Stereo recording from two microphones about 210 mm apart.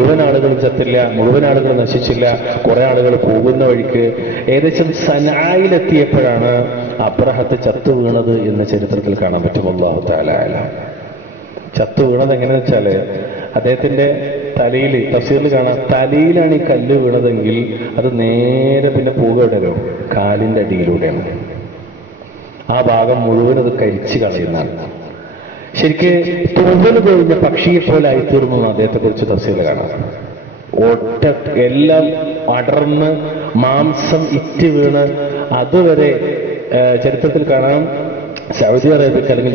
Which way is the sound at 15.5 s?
45° right (ahead or behind).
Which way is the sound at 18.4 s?
45° right (ahead or behind).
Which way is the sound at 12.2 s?
40° right (ahead or behind).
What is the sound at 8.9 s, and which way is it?
A man's voice, 50° right (ahead or behind).